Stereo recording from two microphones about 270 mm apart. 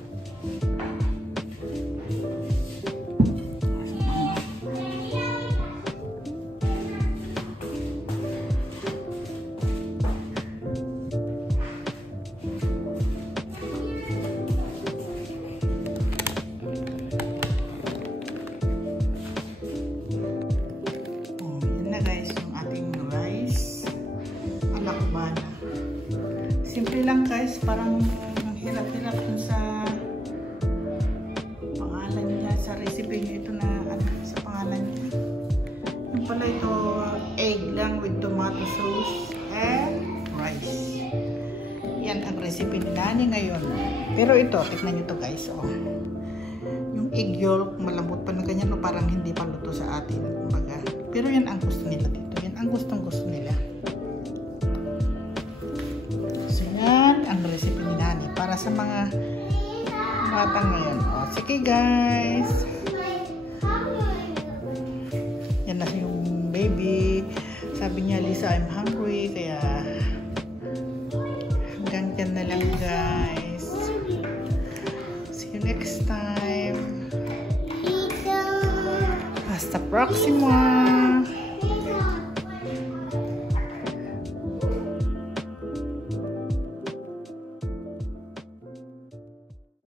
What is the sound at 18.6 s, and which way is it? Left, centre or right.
Music, centre.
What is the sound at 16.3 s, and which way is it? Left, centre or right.
Music, centre.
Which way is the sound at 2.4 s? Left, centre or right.
Centre.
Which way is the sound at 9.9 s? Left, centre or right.
Centre.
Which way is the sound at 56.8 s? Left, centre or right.
Centre.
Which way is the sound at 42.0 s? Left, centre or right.
Centre.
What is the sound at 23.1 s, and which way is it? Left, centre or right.
Music, centre.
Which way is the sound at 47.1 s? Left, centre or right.
Centre.